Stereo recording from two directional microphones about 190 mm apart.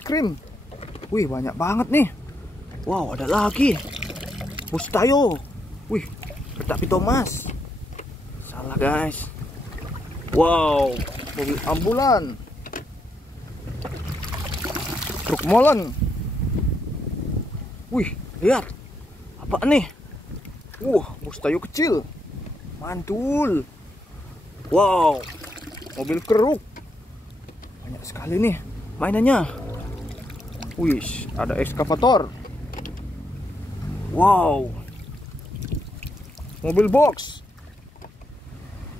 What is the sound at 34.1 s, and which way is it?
Speech, 10° left (ahead or behind).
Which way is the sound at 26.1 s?
15° left (ahead or behind).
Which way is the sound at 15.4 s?
10° left (ahead or behind).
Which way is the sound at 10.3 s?
5° left (ahead or behind).